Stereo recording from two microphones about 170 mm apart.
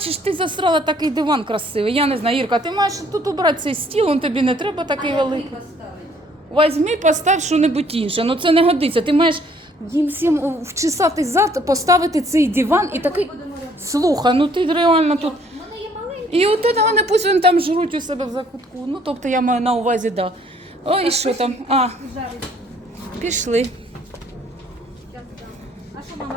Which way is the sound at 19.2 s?
50° right (ahead or behind).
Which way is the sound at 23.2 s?
45° right (ahead or behind).